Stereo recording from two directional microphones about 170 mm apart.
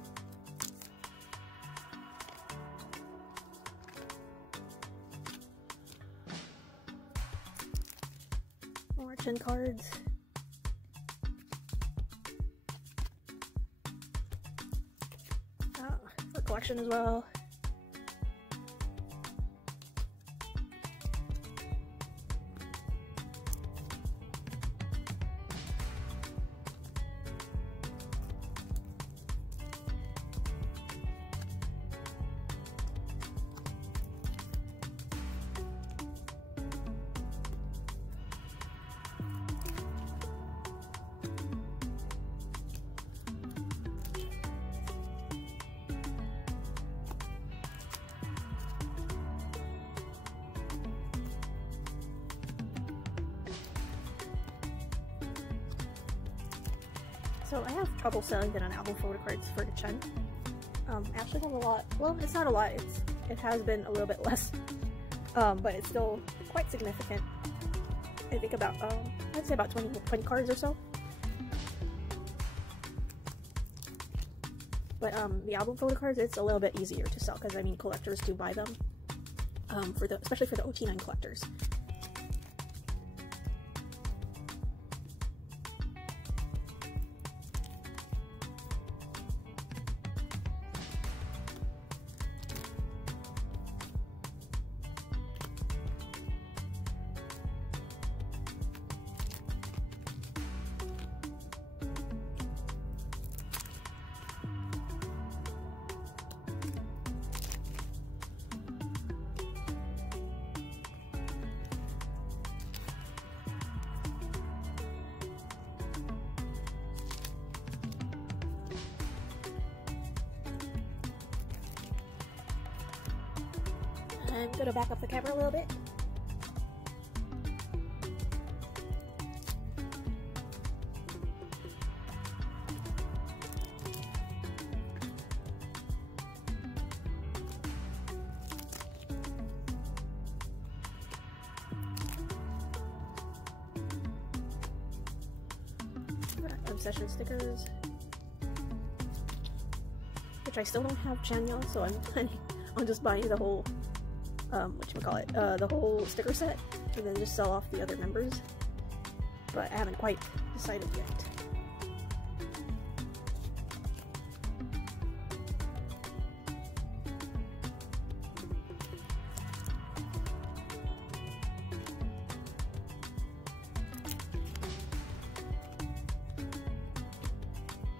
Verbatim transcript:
More tin cards. Oh, for collection as well. So I have trouble selling an album photo cards for the Chen. Um, I actually have a lot. Well, it's not a lot. It's it has been a little bit less, um, but it's still quite significant. I think about um, I'd say about twenty, twenty cards or so. But um, the album photo cards, it's a little bit easier to sell because I mean collectors do buy them, um, for the especially for the O T nine collectors. I'm gonna back up the camera a little bit. Obsession stickers, which I still don't have Chanyeol, so I'm planning on just buying the whole Um, whatchamacallit, uh, the whole sticker set, and then just sell off the other members, but I haven't quite decided yet.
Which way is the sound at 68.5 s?
Centre (ahead or behind).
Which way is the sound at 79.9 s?
25° left (ahead or behind).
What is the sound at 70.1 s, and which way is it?
Speech, 15° left (ahead or behind).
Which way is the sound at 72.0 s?
Centre (ahead or behind).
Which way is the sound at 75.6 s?
Centre (ahead or behind).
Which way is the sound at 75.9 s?
15° left (ahead or behind).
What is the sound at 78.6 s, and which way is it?
Music, centre (ahead or behind).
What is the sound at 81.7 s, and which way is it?
Music, centre (ahead or behind).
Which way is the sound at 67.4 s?
Centre (ahead or behind).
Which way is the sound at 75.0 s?
20° left (ahead or behind).